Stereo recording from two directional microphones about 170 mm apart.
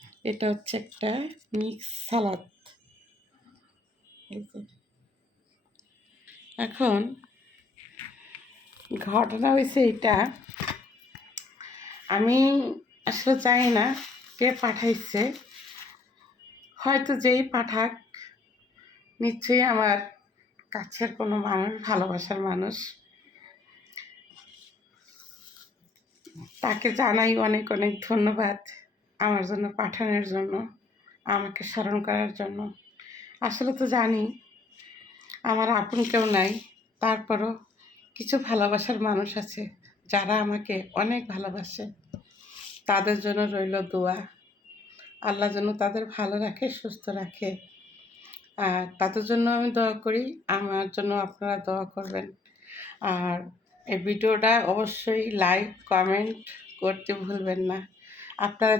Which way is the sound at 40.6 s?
10° right (ahead or behind).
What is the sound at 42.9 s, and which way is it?
Speech, 10° right (ahead or behind).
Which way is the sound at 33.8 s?
25° right (ahead or behind).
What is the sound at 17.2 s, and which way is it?
Speech, 20° right (ahead or behind).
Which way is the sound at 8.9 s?
10° right (ahead or behind).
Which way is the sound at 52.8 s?
10° right (ahead or behind).